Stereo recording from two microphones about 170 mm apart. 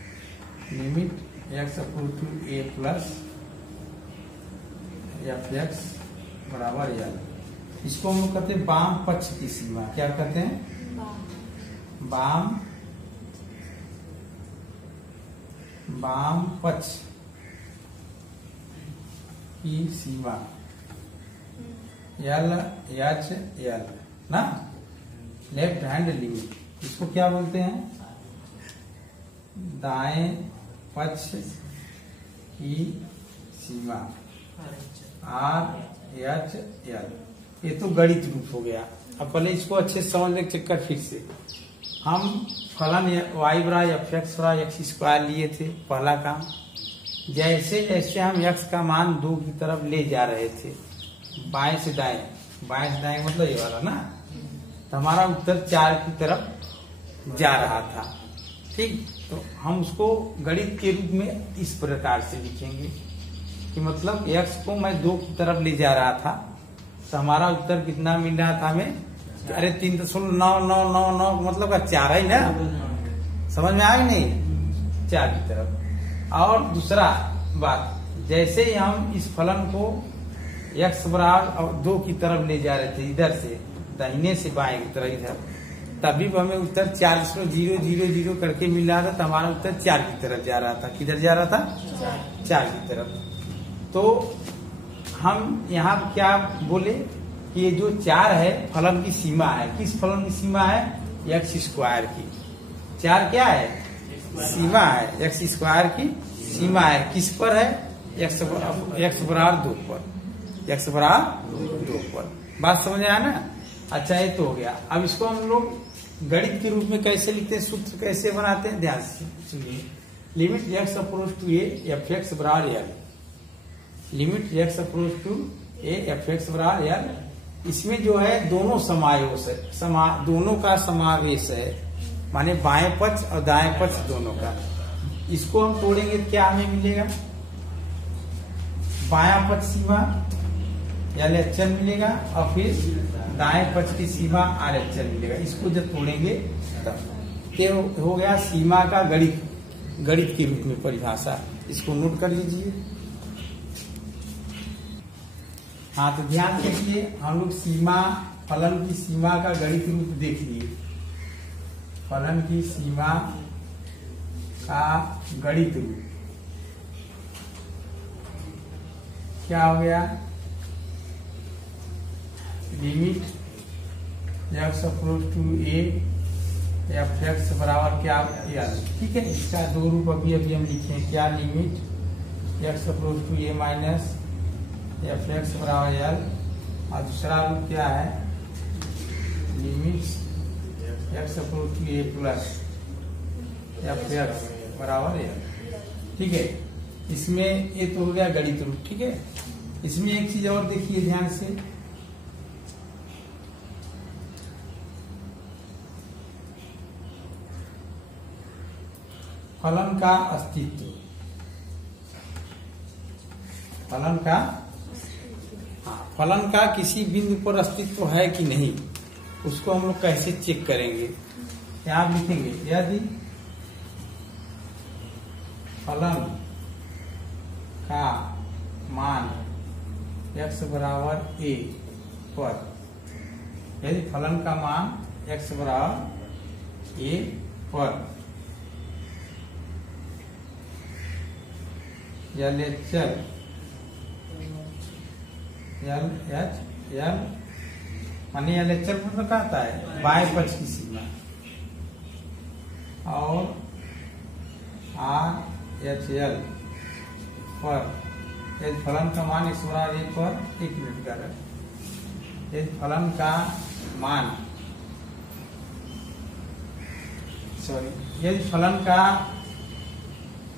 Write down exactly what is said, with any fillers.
limit x equal to a plus fx बराबर L. इसको हम लोग कहते हैं वाम पक्ष की सीमा। क्या कहते हैं? वाम वाम पक्ष की सीमा एल एच एल ना, लेफ्ट हैंड लिमिट। इसको क्या बोलते हैं? दाएं पक्ष की सीमा आर एच एल। ये तो गणित रूप हो गया। अब पहले इसको अच्छे से समझने के चक्कर फिर से हम फलन वाई बरा एफ एक्स बरा एक्स स्क्वायर लिए थे। पहला काम, जैसे जैसे हम एक्स का मान दो की तरफ ले जा रहे थे, बाएं से दाएं, बाएं से दाएं मतलब ये वाला ना, तो हमारा उत्तर चार की तरफ जा रहा था। ठीक, तो हम उसको गणित के रूप में इस प्रकार से लिखेंगे कि मतलब एक्स को मैं दो की तरफ ले जा रहा था, तो हमारा उत्तर कितना मिल रहा था हमें? अरे तीन दशमलव नौ नौ नौ नौ मतलब का चार है ना, समझ में आ गई नहीं? चार की तरफ। और दूसरा बात, जैसे ही हम इस फलन को एक्स बराबर और दो की तरफ ले जा रहे थे, इधर से दाहिने से बाएं की तरफ इधर, तभी हमें उत्तर चार दशमलव जीरो जीरो जीरो करके मिल रहा था। तो हमारा उत्तर चार की तरफ जा रहा था। किधर जा रहा था? चार की तरफ। तो हम यहाँ क्या बोले कि ये जो चार है फलन की सीमा है। किस फलन की सीमा है? एक्स स्क्वायर की। चार क्या है? सीमा है। एक्स स्क्वायर की सीमा है। किस पर है? एक्स एक्स बराबर दो पर। एक्स बराबर दो पर। बात समझ आया ना? अच्छा, ये तो हो गया। अब इसको हम लोग गणित के रूप में कैसे लिखते हैं, सूत्र कैसे बनाते हैं, ध्यान से सुनिए। Limit x approach to A F x बराबर L. Limit x approach to A F x बराबर एल। इसमें जो है दोनों समावेश है, समा दोनों का समावेश है, माने बाएं पक्ष और दाएं पक्ष दोनों का। इसको हम तोड़ेंगे तो क्या हमें मिलेगा? बायां पक्ष सीमा एल एच एल मिलेगा और फिर दाएं पक्ष की सीमा आर एच एल मिलेगा। इसको जब तोड़ेंगे तब ये हो गया सीमा का गणित, गणित के रूप में परिभाषा। इसको नोट कर लीजिए। हाँ, तो ध्यान देखिए, हम लोग सीमा फलन की सीमा का गणित रूप देख लिए। फलन की सीमा का गणित रूप क्या हो गया? Limit x approach to A F x बराबर क्या? ठीक है, इसका दो रूप अभी अभी हम लिखे। क्या? Limit x approach to A minus F x बराबर एल। और दूसरा रूप क्या है? Limit x approach to A plus F x बराबर एल। ठीक है, इसमें ये तो हो गया गणित रूप। ठीक है, इसमें एक चीज और देखिए ध्यान से। फलन का अस्तित्व, फलन का हाँ फलन का किसी बिंदु पर अस्तित्व है कि नहीं, उसको हम लोग कैसे चेक करेंगे? यहाँ लिखेंगे, यदि फलन का मान x बराबर a पर, यदि फलन का मान x बराबर a पर L H L L H L मानी एल एच एल मतलब क्या आता है? बाएं पक्ष की सीमा। और आर एच एल पर यदि फलन का मान इस बराबर ए पर, एक मिनट का है, यदि फलन का मान सॉरी यदि फलन का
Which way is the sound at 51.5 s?
5° right (ahead or behind).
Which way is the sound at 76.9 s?
5° right (ahead or behind).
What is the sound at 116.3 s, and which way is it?
A man's voice, 30° right (ahead or behind).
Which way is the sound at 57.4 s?
10° right (ahead or behind).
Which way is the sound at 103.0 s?
Centre (ahead or behind).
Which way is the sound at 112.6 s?
10° right (ahead or behind).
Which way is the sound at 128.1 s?
25° right (ahead or behind).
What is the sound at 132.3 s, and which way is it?
A man's voice, 15° right (ahead or behind).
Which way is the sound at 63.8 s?
10° right (ahead or behind).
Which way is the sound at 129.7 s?
25° right (ahead or behind).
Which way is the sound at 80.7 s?
5° right (ahead or behind).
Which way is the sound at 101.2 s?
5° right (ahead or behind).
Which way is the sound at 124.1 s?
30° right (ahead or behind).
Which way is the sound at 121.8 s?
25° right (ahead or behind).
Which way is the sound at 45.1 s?
Centre (ahead or behind).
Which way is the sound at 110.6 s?
15° right (ahead or behind).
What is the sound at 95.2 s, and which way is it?
Speech, 5° right (ahead or behind).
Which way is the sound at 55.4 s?
5° right (ahead or behind).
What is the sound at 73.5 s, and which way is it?
A man's voice, 20° right (ahead or behind).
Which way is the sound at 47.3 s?
10° right (ahead or behind).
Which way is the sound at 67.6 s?
5° right (ahead or behind).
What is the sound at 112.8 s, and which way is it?
A man's voice, 10° right (ahead or behind).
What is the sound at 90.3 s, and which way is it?
Speech, 15° right (ahead or behind).